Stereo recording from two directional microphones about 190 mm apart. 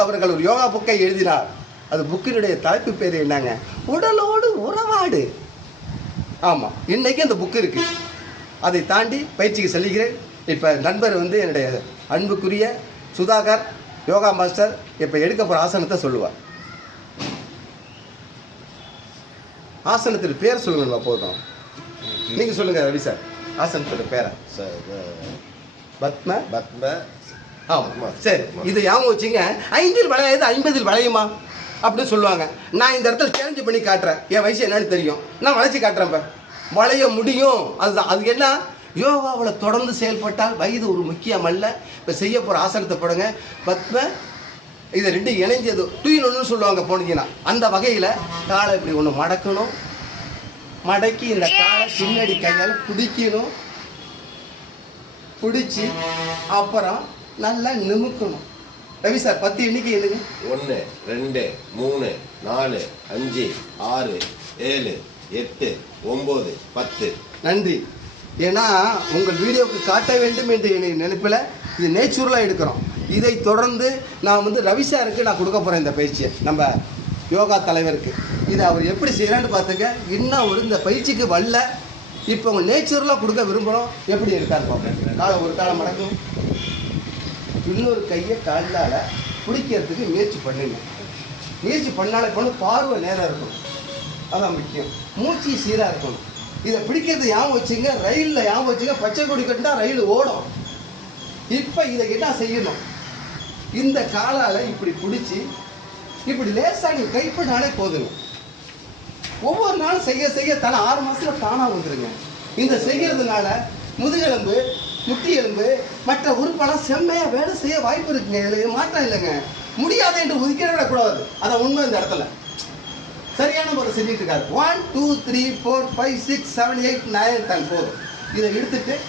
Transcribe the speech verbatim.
அவர்கள் ஒரு யோகா புக்கை எழுதினார். அது புக்கினுடைய தலைப்பு பேர் என்னங்க? உடலோடு உறவாடு. ஆமாம், இன்னைக்கு அந்த புக்கு இருக்குது. அதை தாண்டி பயிற்சிக்கு செல்கிறேன். இப்போ நண்பர் வந்து என்னுடைய அன்புக்குரிய சுதாகர் யோகா மாஸ்டர் இப்போ எடுக்க போகிற ஆசனத்தை சொல்லுவார். ஆசனத்தில் பேர் சொல்லுங்களா? போதும், நீங்கள் சொல்லுங்கள் ரவி சார். ஆசனத்தோட பேரை பத்ம பத்ம ஆமாம் சரி. இது ஞாபகம் வச்சுங்க. ஐந்தில் வளையாது ஐம்பதில் வளையுமா அப்படின்னு சொல்லுவாங்க. நான் இந்த இடத்துல சேஞ்ச் பண்ணி காட்டுறேன். என் வயசு என்னன்னு தெரியும், நான் வளைச்சி காட்டுறேன். இப்போ வளைய முடியும். அதுதான் அதுக்கு என்ன, யோகாவில் தொடர்ந்து செயல்பட்டால் வயது ஒரு முக்கியம் அல்ல. இப்போ செய்ய போகிற ஆசனத்தை போடுங்க. பத்ம இதை ரெண்டு இணைஞ்சது டூயின் ஒன்று சொல்லுவாங்க போனீங்கன்னா. அந்த வகையில் காலை இப்படி ஒன்று மடக்கணும், மடக்கி இந்த காலை பின்னாடி கையால் பிடிக்கணும், பிடிச்சி அப்புறம் நல்லா நிமிக்கணும். ரவி சார் பத்து எண்ணிக்கை எழுதுங்க. ஒன்று ரெண்டு மூணு நாலு அஞ்சு ஆறு ஏழு எட்டு ஒம்பது பத்து. நன்றி. ஏன்னா உங்கள் வீடியோவுக்கு காட்ட வேண்டும் என்று நினைப்பில் இது நேச்சுரலாக எடுக்கிறோம். இதை தொடர்ந்து நான் வந்து ரவி சாருக்கு நான் கொடுக்க போகிறேன் இந்த பயிற்சியை, நம்ம யோகா தலைவருக்கு. இதை அவர் எப்படி செய்யலான்னு பார்த்துக்க. இன்னும் ஒரு இந்த பயிற்சிக்கு வரல, இப்போ அவங்க நேச்சுரலாக கொடுக்க விரும்புகிறோம். எப்படி இருக்காரு பார்ப்பேன். காலை ஒரு காலை மடக்கும், இன்னொரு கையை காலால் பிடிக்கிறதுக்கு முயற்சி பண்ணுங்க. முயற்சி பண்ணாலே பண்ண பார்வை நேராக இருக்கணும், அதான் முக்கியம். மூச்சு சீராக இருக்கணும். இதை பிடிக்கிறது ஞாபகம் வச்சுங்க. ரயிலில் ஞாபகம் வச்சுங்க, பச்சை கொடி கட்டினா ரயில் ஓடும். இப்போ இதை என்ன செய்யணும், இந்த காலால் இப்படி பிடிச்சி இப்படி லேசாக நீங்கள் கைப்படினாலே போதுங்க. ஒவ்வொரு நாளும் செய்ய செய்ய தானே ஆறு மாதத்தில் தானாக வந்துடுங்க. இந்த செய்கிறதுனால முதுகெலும்பு முட்டி எலும்பு மற்ற உறுப்பெல்லாம் செம்மையாக வேலை செய்ய வாய்ப்பு இருக்குங்க. இதில் மாற்றம் இல்லைங்க. முடியாது என்று ஒதுக்கிட விடக்கூடாது. அதான் உண்மை. இந்த இடத்துல சரியான முறை செஞ்சுட்டு இருக்காரு. One two three four five six seven eight nine ten போதும். இதை எடுத்துட்டு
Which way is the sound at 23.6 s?
20° right (ahead or behind).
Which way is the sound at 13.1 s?
15° right (ahead or behind).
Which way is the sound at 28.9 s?
10° right (ahead or behind).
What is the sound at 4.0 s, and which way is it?
Speech, 20° right (ahead or behind).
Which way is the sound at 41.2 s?
10° right (ahead or behind).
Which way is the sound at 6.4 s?
10° right (ahead or behind).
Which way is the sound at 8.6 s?
15° right (ahead or behind).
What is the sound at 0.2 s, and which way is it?
Speech, 15° right (ahead or behind).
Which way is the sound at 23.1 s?
5° right (ahead or behind).